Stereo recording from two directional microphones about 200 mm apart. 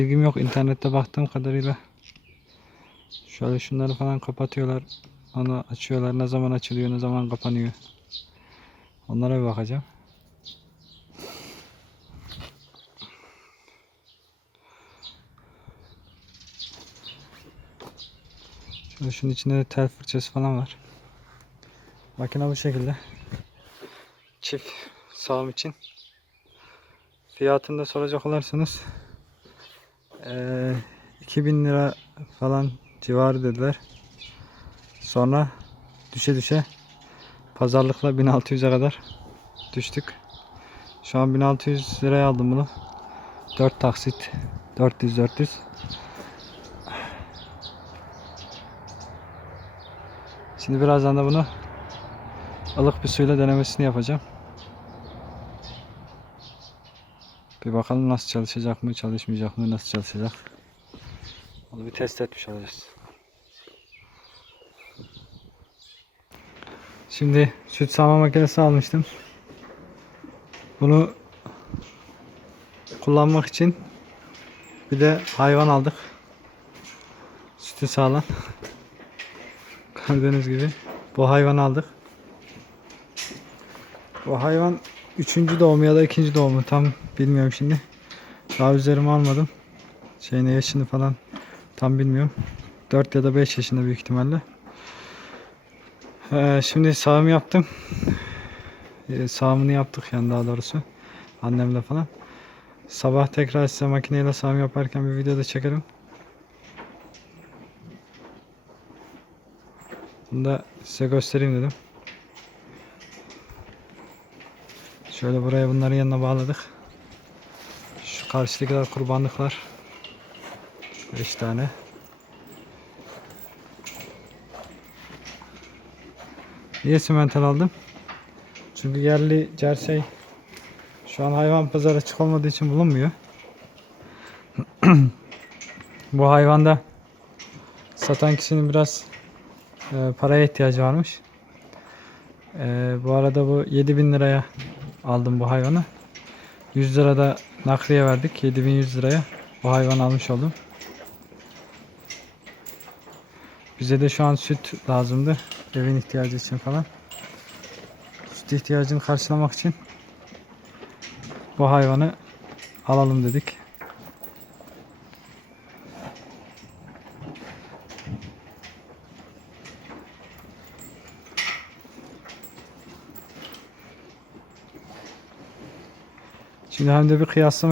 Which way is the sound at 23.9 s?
Centre (ahead or behind).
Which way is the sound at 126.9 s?
5° right (ahead or behind).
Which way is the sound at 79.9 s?
Centre (ahead or behind).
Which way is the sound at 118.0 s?
Centre (ahead or behind).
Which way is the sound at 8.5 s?
Centre (ahead or behind).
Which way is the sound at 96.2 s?
Centre (ahead or behind).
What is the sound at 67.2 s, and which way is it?
Speech, 5° left (ahead or behind).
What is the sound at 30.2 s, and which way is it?
Speech, 10° right (ahead or behind).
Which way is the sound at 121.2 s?
10° right (ahead or behind).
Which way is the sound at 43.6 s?
5° left (ahead or behind).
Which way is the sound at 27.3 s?
10° right (ahead or behind).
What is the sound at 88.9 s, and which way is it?
Speech, centre (ahead or behind).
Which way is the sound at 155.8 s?
15° right (ahead or behind).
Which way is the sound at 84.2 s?
15° right (ahead or behind).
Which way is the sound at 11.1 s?
10° right (ahead or behind).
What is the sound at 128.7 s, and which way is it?
Speech, 20° right (ahead or behind).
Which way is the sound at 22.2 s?
15° right (ahead or behind).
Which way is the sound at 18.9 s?
Centre (ahead or behind).